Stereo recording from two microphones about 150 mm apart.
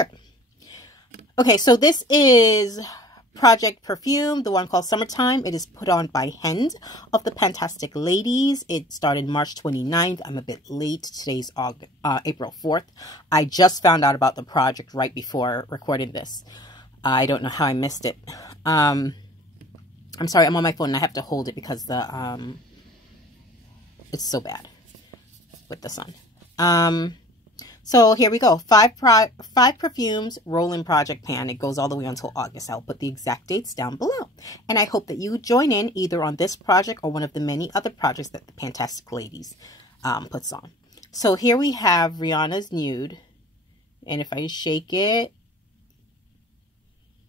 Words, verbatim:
Okay, so this is Project Perfume, the one called Summertime. It is put on by Hend of the Fantastic Ladies. It started March twenty-ninth. I'm a bit late. Today's August, uh, April fourth. I just found out about the project right before recording this. I don't know how I missed it. Um, I'm sorry, I'm on my phone and I have to hold it because the um, it's so bad with the sun. Um, so here we go. Five pro five perfumes, rolling project pan. It goes all the way until August. I'll put the exact dates down below. And I hope that you join in either on this project or one of the many other projects that the Fantastic Ladies um, puts on. So here we have Rihanna's Nude. And if I shake it,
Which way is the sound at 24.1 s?
25° left (ahead or behind).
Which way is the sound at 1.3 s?
25° left (ahead or behind).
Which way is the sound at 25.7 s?
25° left (ahead or behind).